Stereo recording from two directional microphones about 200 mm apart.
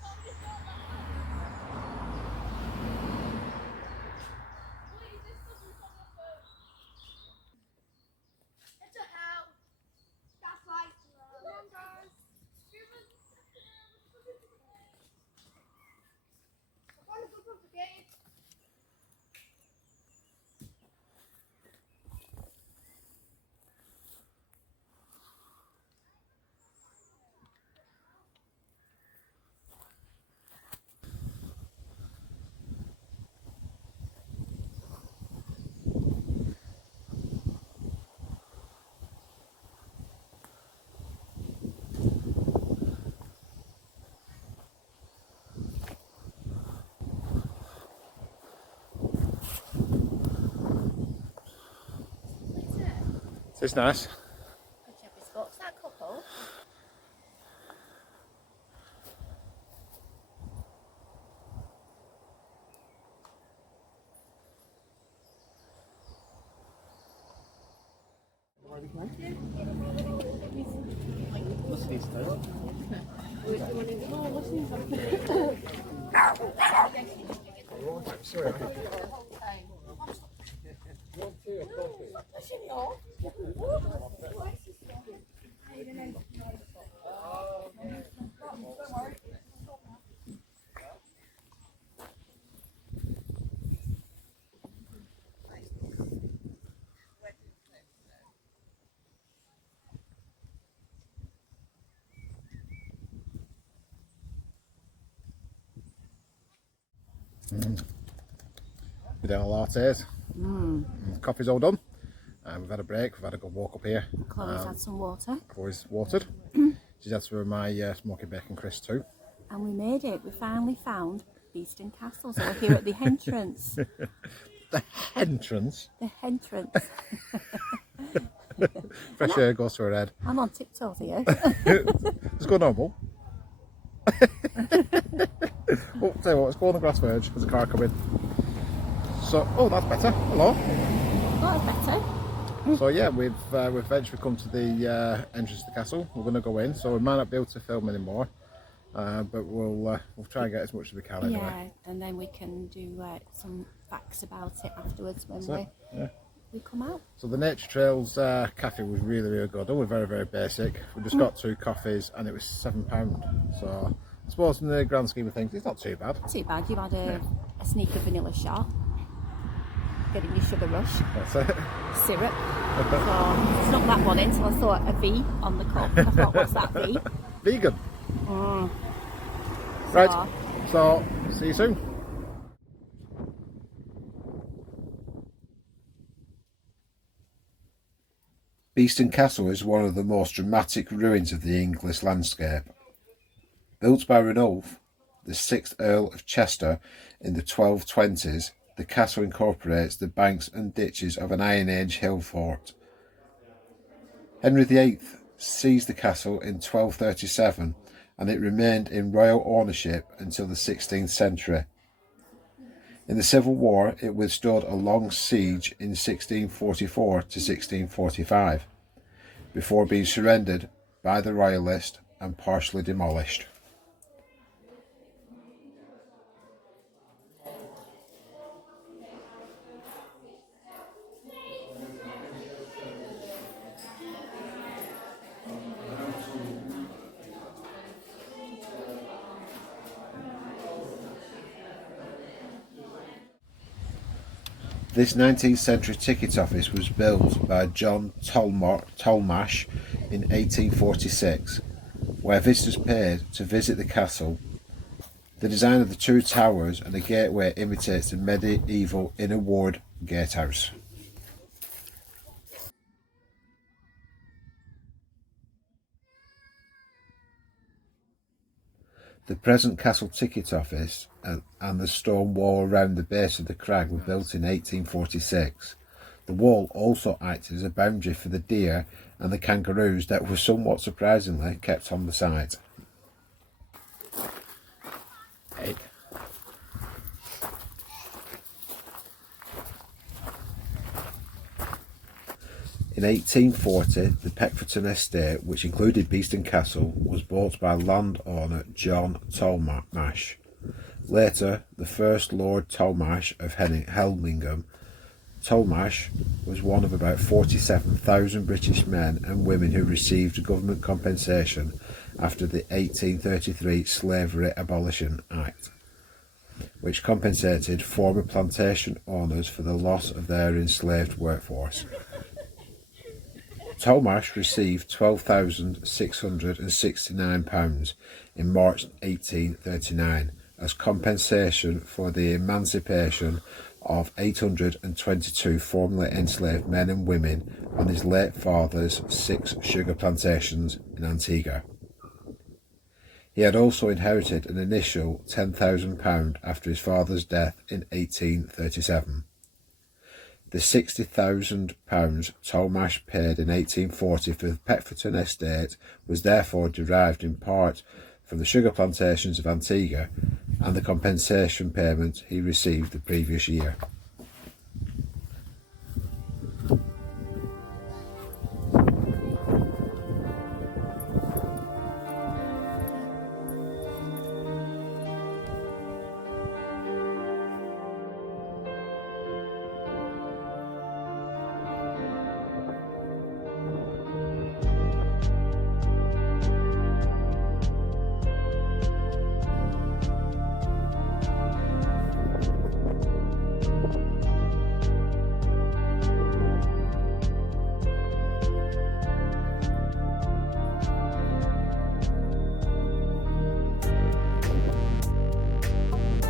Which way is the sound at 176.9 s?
10° left (ahead or behind).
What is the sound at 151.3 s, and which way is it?
A woman's voice, 15° right (ahead or behind).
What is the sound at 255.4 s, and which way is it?
Speech, centre (ahead or behind).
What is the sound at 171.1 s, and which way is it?
Speech, 5° left (ahead or behind).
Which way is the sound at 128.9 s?
5° left (ahead or behind).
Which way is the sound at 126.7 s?
10° left (ahead or behind).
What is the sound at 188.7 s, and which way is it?
Speech, centre (ahead or behind).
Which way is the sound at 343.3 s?
10° left (ahead or behind).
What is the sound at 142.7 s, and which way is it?
Speech, 5° left (ahead or behind).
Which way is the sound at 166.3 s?
15° right (ahead or behind).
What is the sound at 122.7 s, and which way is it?
Speech, 10° right (ahead or behind).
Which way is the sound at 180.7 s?
10° left (ahead or behind).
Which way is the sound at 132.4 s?
5° left (ahead or behind).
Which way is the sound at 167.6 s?
10° right (ahead or behind).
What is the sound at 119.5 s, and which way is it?
A woman's voice, 15° right (ahead or behind).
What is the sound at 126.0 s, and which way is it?
Speech, 10° right (ahead or behind).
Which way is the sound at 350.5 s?
10° left (ahead or behind).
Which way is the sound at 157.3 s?
5° left (ahead or behind).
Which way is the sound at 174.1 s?
10° right (ahead or behind).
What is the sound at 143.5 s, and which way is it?
Speech, 5° left (ahead or behind).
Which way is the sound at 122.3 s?
5° left (ahead or behind).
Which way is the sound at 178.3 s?
15° right (ahead or behind).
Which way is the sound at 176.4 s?
15° right (ahead or behind).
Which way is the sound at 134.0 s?
5° left (ahead or behind).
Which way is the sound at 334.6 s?
10° left (ahead or behind).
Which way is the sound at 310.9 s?
10° left (ahead or behind).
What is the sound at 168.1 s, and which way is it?
Speech, 10° right (ahead or behind).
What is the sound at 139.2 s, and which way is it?
Speech, 5° left (ahead or behind).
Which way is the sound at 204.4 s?
Centre (ahead or behind).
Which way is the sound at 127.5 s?
5° left (ahead or behind).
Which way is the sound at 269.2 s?
5° left (ahead or behind).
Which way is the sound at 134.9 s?
10° left (ahead or behind).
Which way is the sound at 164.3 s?
10° left (ahead or behind).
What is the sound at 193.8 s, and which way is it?
Speech, centre (ahead or behind).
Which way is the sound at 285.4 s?
10° left (ahead or behind).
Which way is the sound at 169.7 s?
5° right (ahead or behind).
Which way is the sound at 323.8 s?
10° left (ahead or behind).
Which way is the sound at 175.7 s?
5° left (ahead or behind).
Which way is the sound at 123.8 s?
5° left (ahead or behind).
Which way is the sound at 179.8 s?
5° left (ahead or behind).